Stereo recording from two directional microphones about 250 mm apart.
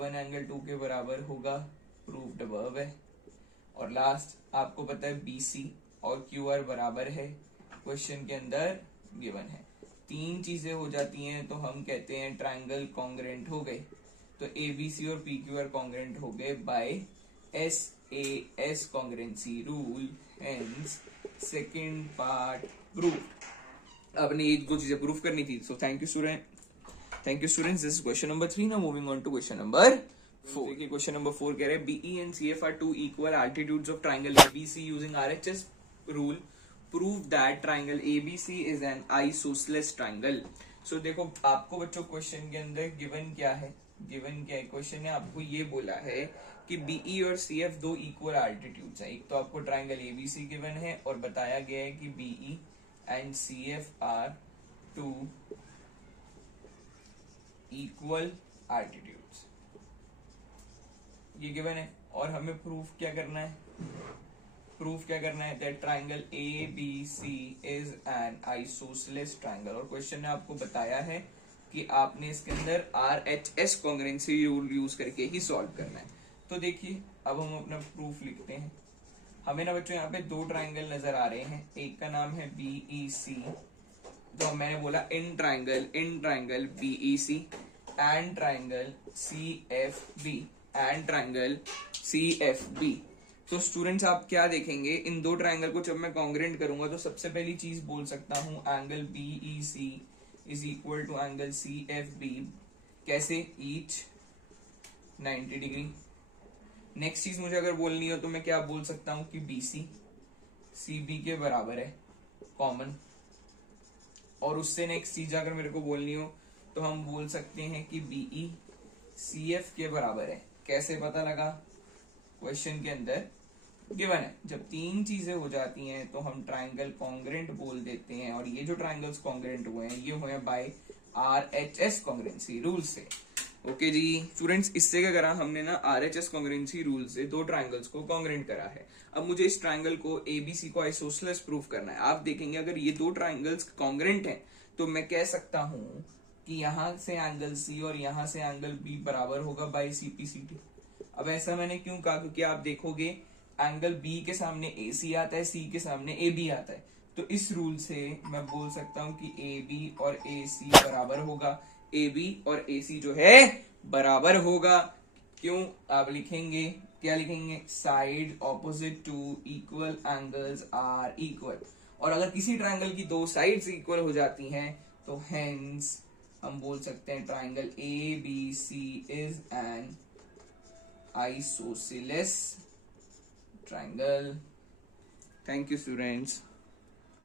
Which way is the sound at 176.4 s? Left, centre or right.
Left.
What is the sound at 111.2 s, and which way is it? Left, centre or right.
Speech, left.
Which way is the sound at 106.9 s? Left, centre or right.
Left.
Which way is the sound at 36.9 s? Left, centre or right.
Left.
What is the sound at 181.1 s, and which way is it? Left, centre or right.
Speech, left.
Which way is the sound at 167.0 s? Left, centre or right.
Left.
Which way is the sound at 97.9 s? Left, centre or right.
Left.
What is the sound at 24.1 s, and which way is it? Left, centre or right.
Speech, left.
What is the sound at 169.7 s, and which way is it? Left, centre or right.
Speech, left.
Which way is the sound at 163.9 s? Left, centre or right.
Left.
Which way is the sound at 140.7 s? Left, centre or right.
Left.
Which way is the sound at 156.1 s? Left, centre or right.
Left.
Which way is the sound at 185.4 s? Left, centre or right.
Left.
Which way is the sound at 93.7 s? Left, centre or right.
Left.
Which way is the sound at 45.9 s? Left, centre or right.
Left.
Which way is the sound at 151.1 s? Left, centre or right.
Left.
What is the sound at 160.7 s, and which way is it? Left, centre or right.
Music, centre.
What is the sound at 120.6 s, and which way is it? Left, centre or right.
Speech, left.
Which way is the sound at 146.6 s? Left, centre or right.
Left.